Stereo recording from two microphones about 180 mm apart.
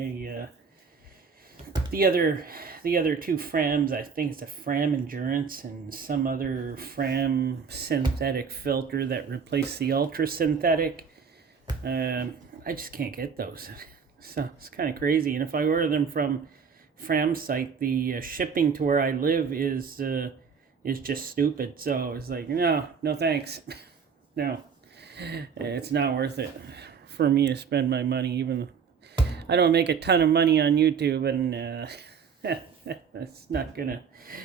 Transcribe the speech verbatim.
Uh, the other the other two Frams, I think it's a Fram Endurance and some other Fram synthetic filter that replaced the Ultra Synthetic. Um, I just can't get those. So it's kind of crazy. And if I order them from Fram site, the uh, shipping to where I live is uh, is just stupid. So it's like, no, no thanks. No, it's not worth it for me to spend my money. Even I don't make a ton of money on YouTube, and uh, that's not gonna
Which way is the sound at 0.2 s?
55° right (ahead or behind).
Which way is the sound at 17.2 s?
55° right (ahead or behind).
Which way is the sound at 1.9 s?
55° right (ahead or behind).